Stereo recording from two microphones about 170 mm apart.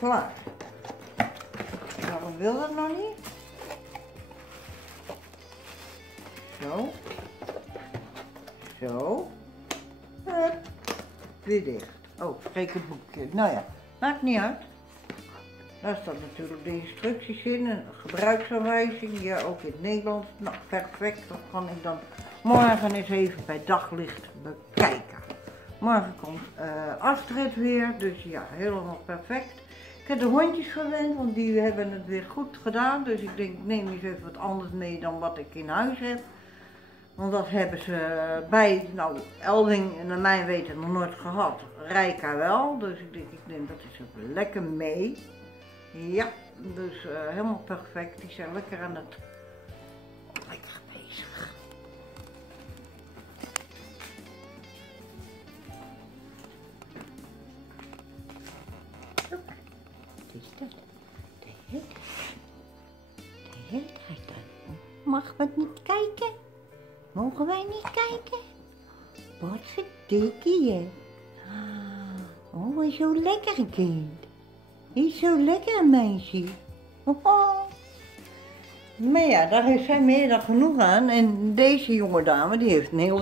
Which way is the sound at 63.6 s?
30° right (ahead or behind).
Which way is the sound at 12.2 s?
20° left (ahead or behind).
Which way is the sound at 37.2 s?
10° left (ahead or behind).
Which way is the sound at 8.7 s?
20° left (ahead or behind).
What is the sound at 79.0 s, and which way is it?
Speech, 35° right (ahead or behind).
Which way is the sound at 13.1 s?
20° right (ahead or behind).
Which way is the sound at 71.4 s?
30° right (ahead or behind).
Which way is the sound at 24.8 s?
60° right (ahead or behind).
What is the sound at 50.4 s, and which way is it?
Music, 20° left (ahead or behind).